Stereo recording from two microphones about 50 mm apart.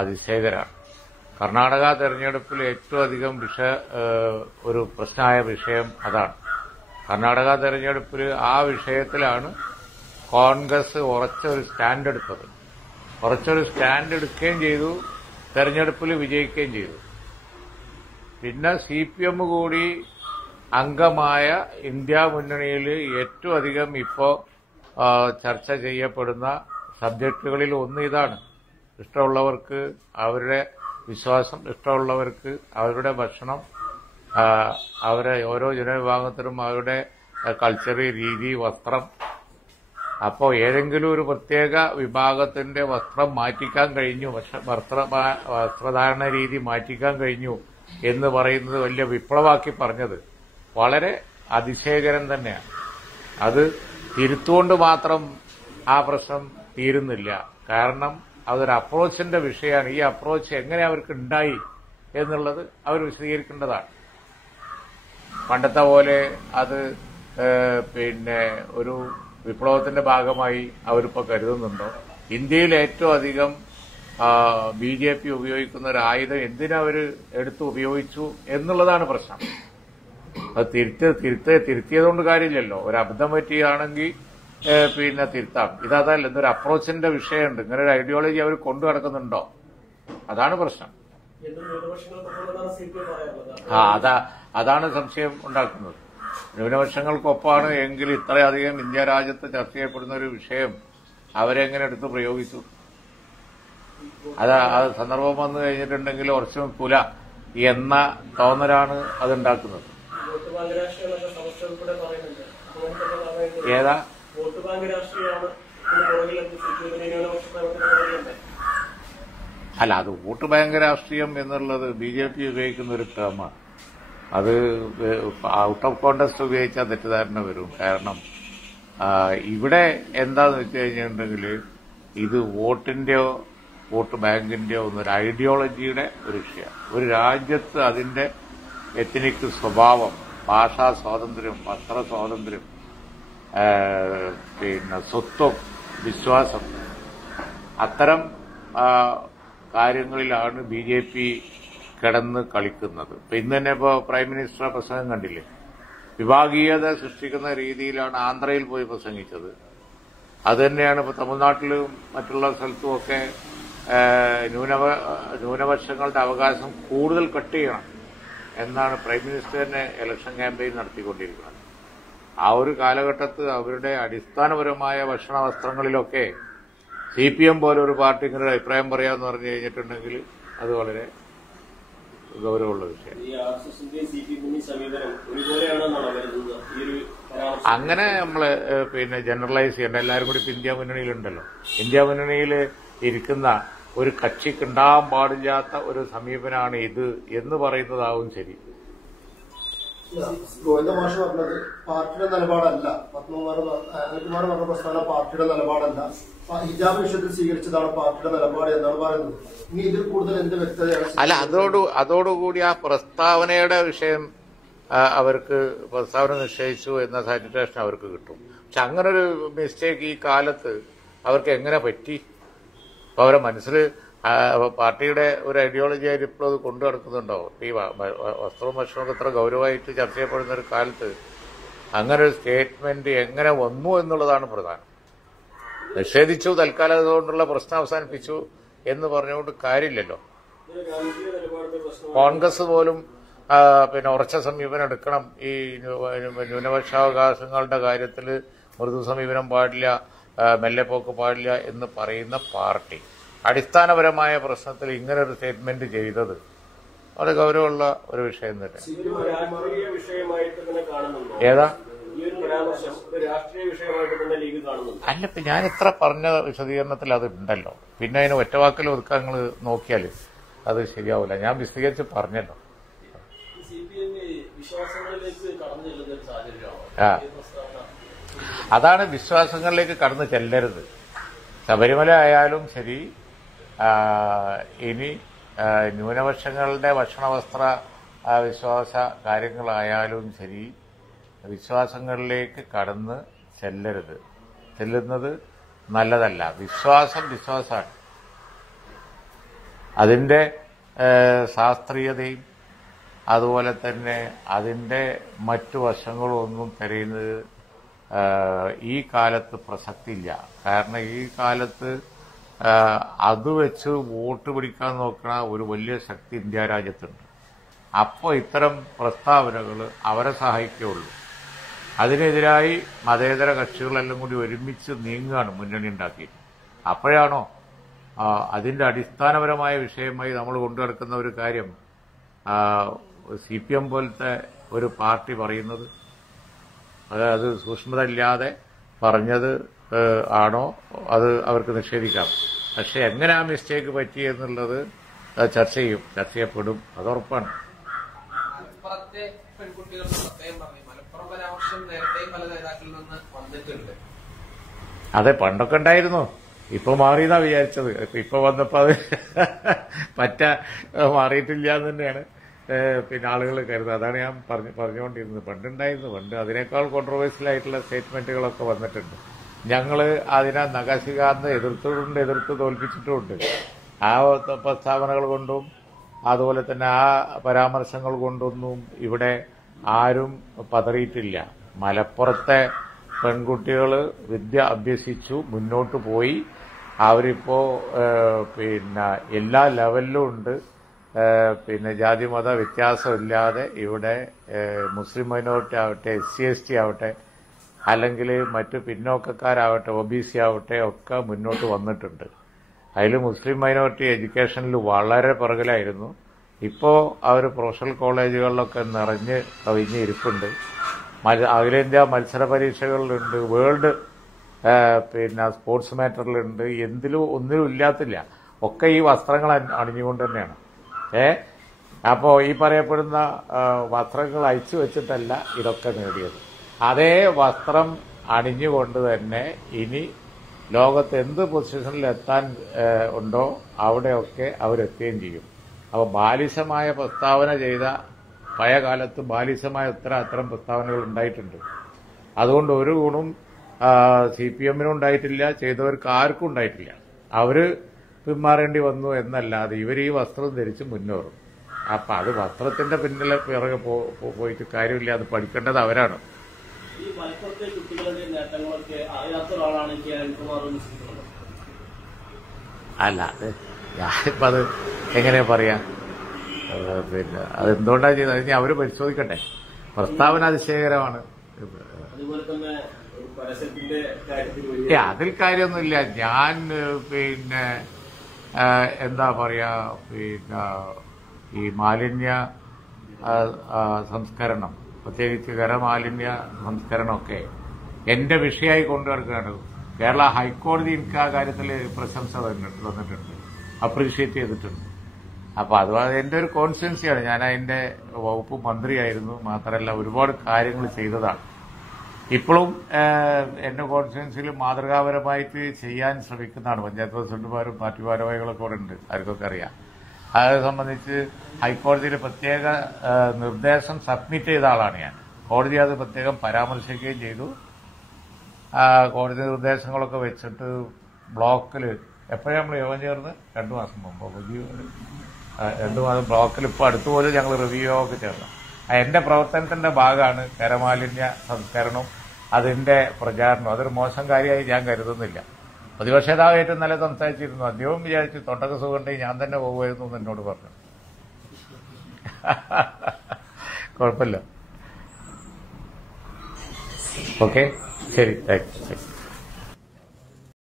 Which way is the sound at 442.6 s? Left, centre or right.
Right.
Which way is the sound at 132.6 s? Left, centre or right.
Right.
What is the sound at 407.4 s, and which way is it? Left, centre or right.
Speech, centre.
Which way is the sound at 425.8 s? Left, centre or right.
Right.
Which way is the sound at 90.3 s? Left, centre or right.
Right.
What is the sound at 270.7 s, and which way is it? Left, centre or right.
Speech, right.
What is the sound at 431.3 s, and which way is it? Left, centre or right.
Speech, right.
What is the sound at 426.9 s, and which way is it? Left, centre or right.
A man's voice, right.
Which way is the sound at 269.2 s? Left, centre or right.
Centre.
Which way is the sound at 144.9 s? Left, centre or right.
Right.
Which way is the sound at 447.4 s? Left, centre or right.
Right.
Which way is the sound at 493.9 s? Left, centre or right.
Right.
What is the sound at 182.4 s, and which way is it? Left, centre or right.
Speech, right.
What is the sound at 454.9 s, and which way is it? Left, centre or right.
A man's voice, centre.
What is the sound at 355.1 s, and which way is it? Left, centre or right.
Speech, right.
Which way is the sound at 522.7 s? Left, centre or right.
Right.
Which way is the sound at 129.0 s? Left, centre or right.
Right.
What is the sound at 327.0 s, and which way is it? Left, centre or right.
A man's voice, right.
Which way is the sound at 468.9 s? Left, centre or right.
Right.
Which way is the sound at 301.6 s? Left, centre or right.
Centre.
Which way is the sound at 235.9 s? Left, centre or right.
Right.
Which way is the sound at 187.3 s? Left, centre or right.
Right.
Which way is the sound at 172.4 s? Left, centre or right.
Right.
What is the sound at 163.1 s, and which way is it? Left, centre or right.
A man's voice, right.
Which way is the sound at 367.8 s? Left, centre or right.
Centre.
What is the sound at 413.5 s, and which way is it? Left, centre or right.
A man's voice, right.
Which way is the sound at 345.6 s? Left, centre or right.
Right.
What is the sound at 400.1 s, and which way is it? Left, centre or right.
A man's voice, right.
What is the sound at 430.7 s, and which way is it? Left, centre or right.
A man's voice, right.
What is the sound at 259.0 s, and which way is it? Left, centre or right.
A man's voice, centre.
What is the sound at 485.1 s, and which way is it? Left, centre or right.
A man's voice, right.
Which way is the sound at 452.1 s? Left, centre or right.
Right.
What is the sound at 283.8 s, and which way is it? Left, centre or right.
Speech, centre.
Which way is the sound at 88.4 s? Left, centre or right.
Centre.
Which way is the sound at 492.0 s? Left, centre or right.
Right.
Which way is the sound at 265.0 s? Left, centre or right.
Right.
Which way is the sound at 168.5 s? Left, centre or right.
Right.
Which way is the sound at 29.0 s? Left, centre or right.
Right.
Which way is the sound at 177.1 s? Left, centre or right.
Right.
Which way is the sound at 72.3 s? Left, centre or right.
Right.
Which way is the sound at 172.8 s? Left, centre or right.
Right.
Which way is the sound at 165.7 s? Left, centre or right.
Right.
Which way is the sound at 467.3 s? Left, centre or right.
Right.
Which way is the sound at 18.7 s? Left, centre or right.
Right.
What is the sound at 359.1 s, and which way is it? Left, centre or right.
A man's voice, right.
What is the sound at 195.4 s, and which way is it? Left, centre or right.
A man's voice, right.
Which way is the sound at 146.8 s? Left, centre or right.
Centre.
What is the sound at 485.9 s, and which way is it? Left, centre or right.
A man's voice, right.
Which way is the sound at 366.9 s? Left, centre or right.
Centre.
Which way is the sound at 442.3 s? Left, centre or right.
Right.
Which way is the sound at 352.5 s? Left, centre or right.
Right.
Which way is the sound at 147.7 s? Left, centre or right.
Right.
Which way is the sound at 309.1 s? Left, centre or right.
Right.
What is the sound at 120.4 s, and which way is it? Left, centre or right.
A man's voice, right.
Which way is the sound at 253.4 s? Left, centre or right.
Centre.